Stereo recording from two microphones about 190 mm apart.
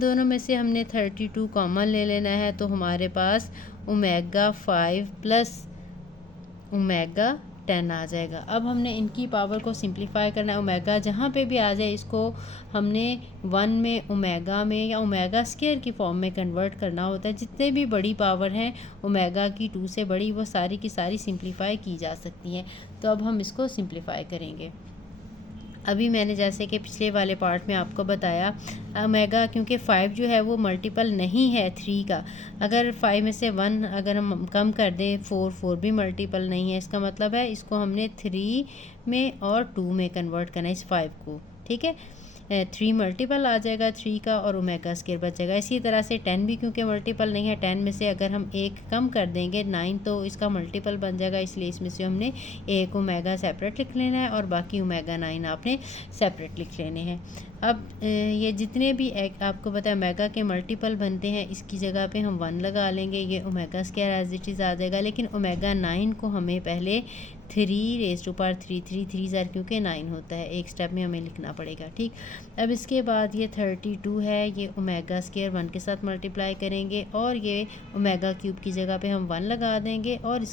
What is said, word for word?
दोनों में से हमने थर्टी टू कॉमन ले लेना है, तो हमारे पास omega five plus omega ten आ जाएगा। अब हमने इनकी पावर को सिंप्लीफाई करना है। ओमेगा जहाँ पे भी आ जाए इसको हमने वन में ओमेगा में या ओमेगा स्क्वायर की फॉर्म में कन्वर्ट करना होता है। जितने भी बड़ी पावर हैं ओमेगा की टू से बड़ी, वो सारी की सारी सिंप्लीफाई की जा सकती हैं। तो अब हम इसको सिंप्लीफाई करेंगे। अभी मैंने जैसे कि पिछले वाले पार्ट में आपको बताया, ओमेगा क्योंकि फ़ाइव जो है वो मल्टीपल नहीं है थ्री का, अगर फाइव में से वन अगर हम कम कर दें, फोर फोर भी मल्टीपल नहीं है। इसका मतलब है इसको हमने थ्री में और टू में कन्वर्ट करना है इस फाइव को, ठीक है। थ्री मल्टीपल आ जाएगा थ्री का और ओमेगा स्क्वायर बचेगा। इसी तरह से टेन भी क्योंकि मल्टीपल नहीं है, टेन में से अगर हम एक कम कर देंगे नाइन तो इसका मल्टीपल बन जाएगा, इसलिए इसमें से हमने एक ओमेगा सेपरेट लिख लेना है और बाकी ओमेगा नाइन आपने सेपरेट लिख लेने हैं। अब ये जितने भी एक आपको पता है ओमेगा के मल्टीपल बनते हैं, इसकी जगह पे हम वन लगा लेंगे, ये omega square as it is आ जाएगा। लेकिन ओमेगा नाइन को हमें पहले three raise to power three three three ज़ार क्योंकि नाइन होता है, एक स्टेप में हमें लिखना पड़ेगा, ठीक। अब इसके बाद ये थर्टी टू है, ये ओमेगा स्क्वायर वन के साथ मल्टीप्लाई करेंगे और ये ओमेगा क्यूब की जगह पे हम वन लगा देंगे और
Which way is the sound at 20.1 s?
35° left (ahead or behind).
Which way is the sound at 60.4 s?
40° left (ahead or behind).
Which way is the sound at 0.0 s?
45° left (ahead or behind).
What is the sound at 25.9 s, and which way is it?
A woman's voice, 40° left (ahead or behind).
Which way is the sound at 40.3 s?
40° left (ahead or behind).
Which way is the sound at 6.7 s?
45° left (ahead or behind).